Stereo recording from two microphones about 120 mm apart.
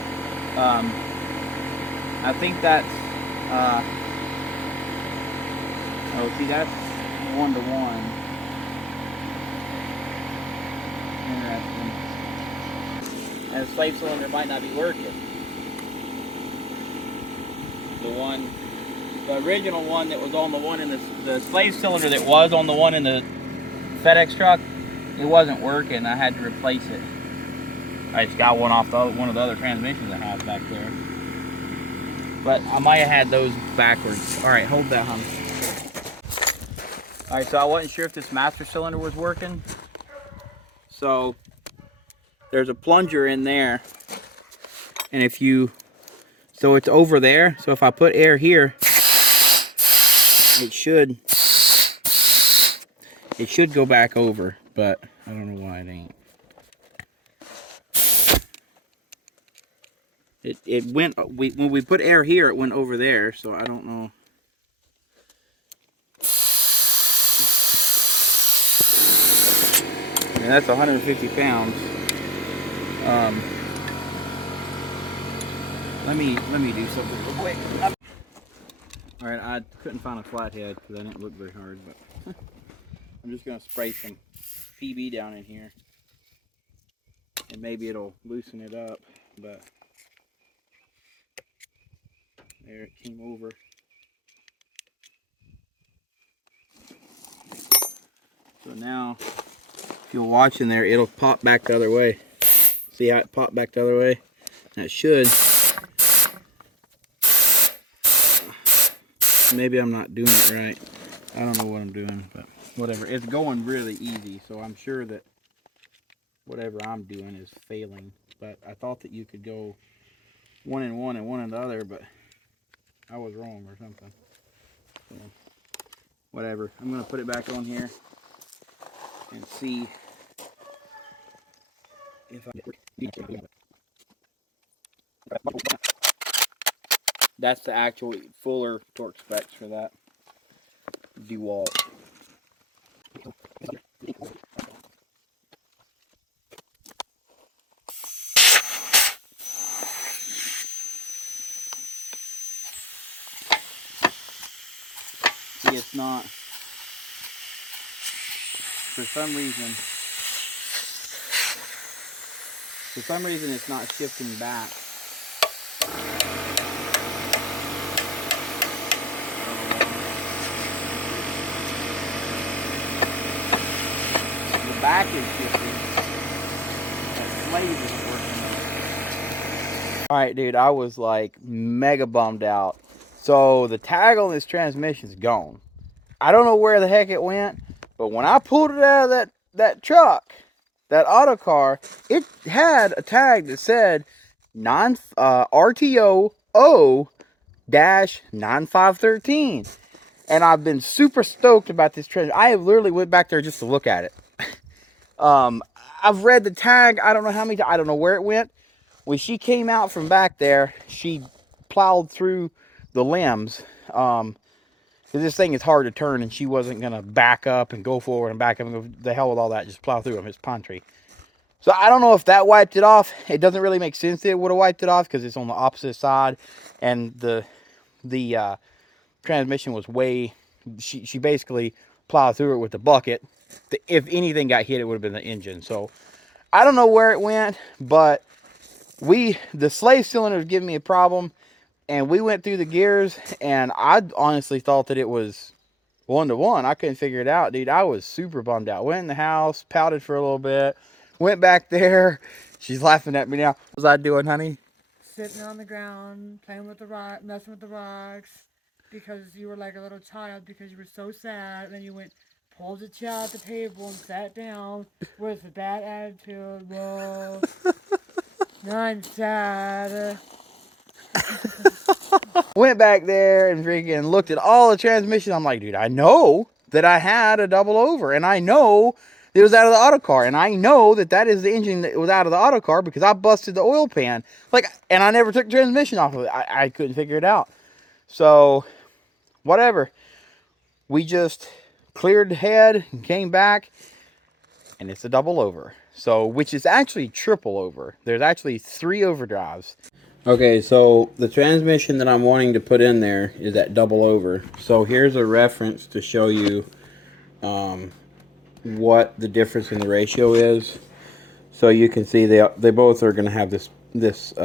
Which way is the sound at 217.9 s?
5° left (ahead or behind).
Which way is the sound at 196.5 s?
5° left (ahead or behind).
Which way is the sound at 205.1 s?
Centre (ahead or behind).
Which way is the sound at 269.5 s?
15° right (ahead or behind).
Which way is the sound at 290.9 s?
10° left (ahead or behind).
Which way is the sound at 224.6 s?
10° left (ahead or behind).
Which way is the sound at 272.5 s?
10° left (ahead or behind).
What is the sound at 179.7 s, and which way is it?
Speech, 25° left (ahead or behind).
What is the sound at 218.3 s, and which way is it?
Speech, 15° left (ahead or behind).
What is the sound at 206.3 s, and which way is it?
Speech, 15° left (ahead or behind).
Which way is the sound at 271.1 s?
25° right (ahead or behind).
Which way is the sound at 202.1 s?
20° left (ahead or behind).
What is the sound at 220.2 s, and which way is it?
Speech, 15° left (ahead or behind).